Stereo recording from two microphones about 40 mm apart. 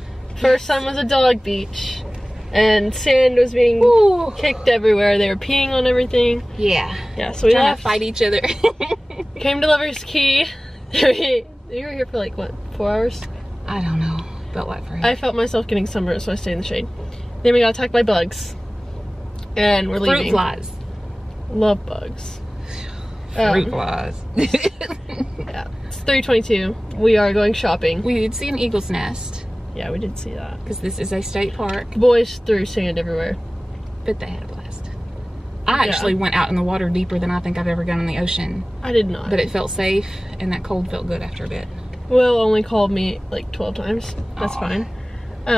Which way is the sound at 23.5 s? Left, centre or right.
Centre.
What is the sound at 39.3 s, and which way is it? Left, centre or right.
Speech, centre.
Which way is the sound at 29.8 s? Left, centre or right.
Centre.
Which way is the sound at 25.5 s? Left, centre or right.
Centre.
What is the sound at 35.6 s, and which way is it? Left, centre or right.
Speech, centre.